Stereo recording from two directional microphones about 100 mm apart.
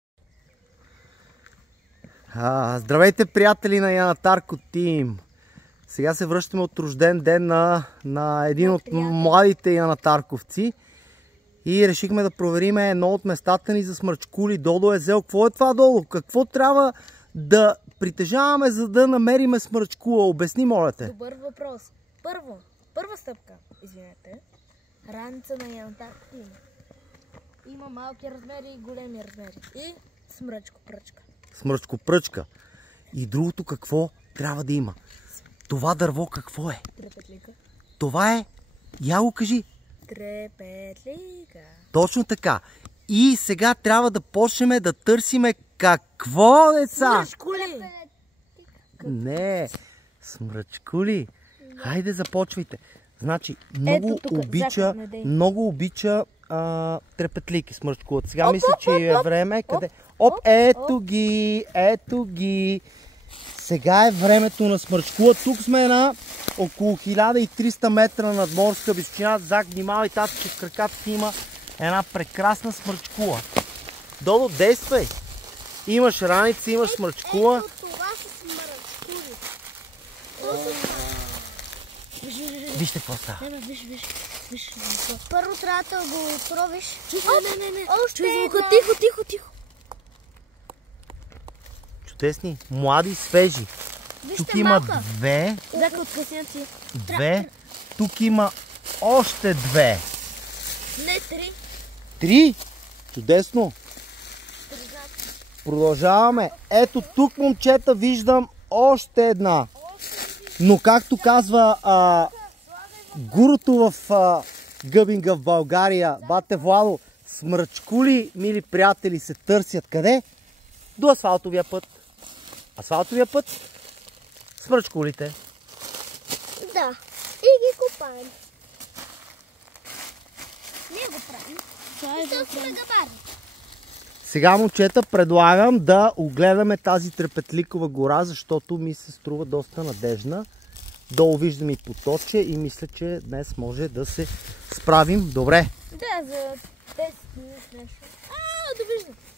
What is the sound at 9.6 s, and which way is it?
A man's voice, 20° right (ahead or behind).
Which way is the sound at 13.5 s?
20° right (ahead or behind).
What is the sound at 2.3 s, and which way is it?
A man's voice, 30° right (ahead or behind).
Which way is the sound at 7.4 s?
35° right (ahead or behind).